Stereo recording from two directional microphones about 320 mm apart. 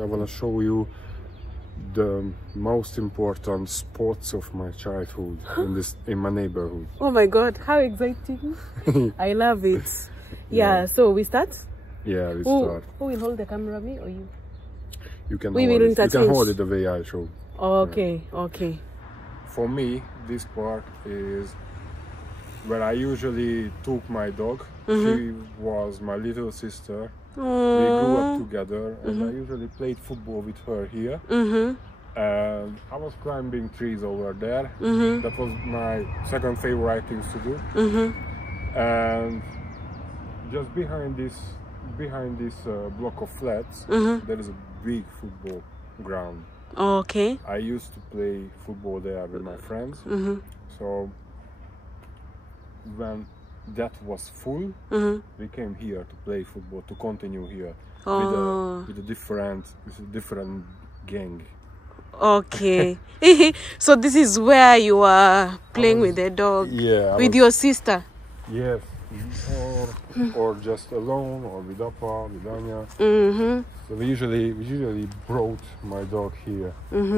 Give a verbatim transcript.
I want to show you the most important spots of my childhood in this in my neighborhood. Oh my god, how exciting. I love it. Yeah, yeah, so we start? Yeah, we who, start. Who will hold the camera, me or you? You can, we hold, will it. You can hold it the way I show. Okay, yeah. Okay. For me, this part is where I usually took my dog. Mm-hmm. She was my little sister. Mm. We grew up together, and mm-hmm. I usually played football with her here. Mm-hmm. And I was climbing trees over there. Mm-hmm. That was my second favorite things to do. Mm-hmm. And just behind this, behind this uh, block of flats, mm-hmm. there is a big football ground. Okay. I used to play football there with my friends. Mm-hmm. So when that was full, mm-hmm. we came here to play football, to continue here oh. with, a, with a different with a different gang. Okay. So this is where you are playing um, with the dog? Yeah. With was, your sister? Yes. Or, or just alone, or with Appa, with Anya. Mm-hmm. So we usually, we usually brought my dog here. Mm-hmm.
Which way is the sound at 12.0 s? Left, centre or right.
Centre.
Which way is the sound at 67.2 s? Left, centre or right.
Centre.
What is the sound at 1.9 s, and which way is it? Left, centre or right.
Speech, centre.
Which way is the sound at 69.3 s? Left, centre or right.
Centre.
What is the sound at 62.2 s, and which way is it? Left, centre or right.
Speech, centre.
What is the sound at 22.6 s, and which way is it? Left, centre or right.
Speech, centre.